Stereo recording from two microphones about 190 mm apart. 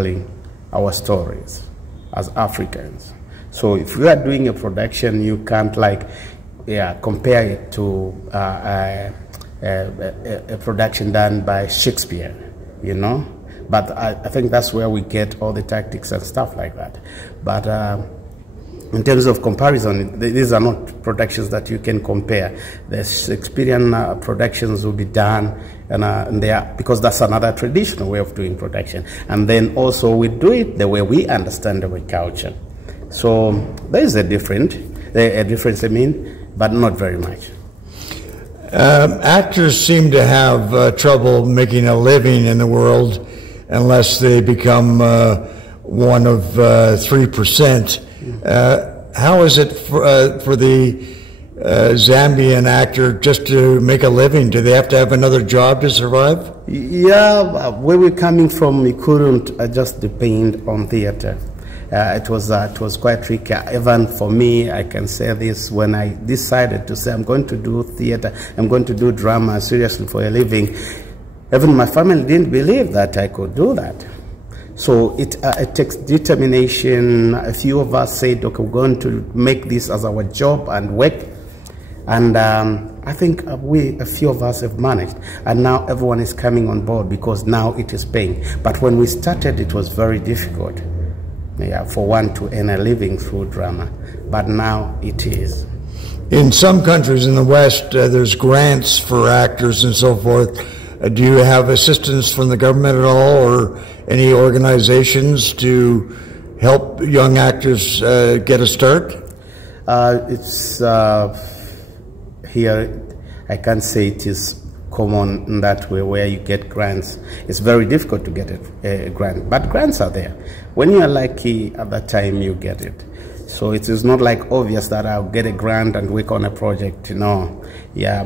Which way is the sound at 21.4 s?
10° right (ahead or behind).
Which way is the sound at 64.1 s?
15° right (ahead or behind).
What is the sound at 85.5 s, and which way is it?
Speech, 15° right (ahead or behind).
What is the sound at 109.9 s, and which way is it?
Speech, 15° right (ahead or behind).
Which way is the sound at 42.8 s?
25° right (ahead or behind).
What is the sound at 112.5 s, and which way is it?
A man's voice, 15° right (ahead or behind).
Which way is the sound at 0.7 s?
15° right (ahead or behind).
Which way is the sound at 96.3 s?
25° right (ahead or behind).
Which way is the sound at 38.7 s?
25° right (ahead or behind).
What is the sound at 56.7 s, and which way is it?
A man's voice, 15° right (ahead or behind).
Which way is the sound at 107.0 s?
25° right (ahead or behind).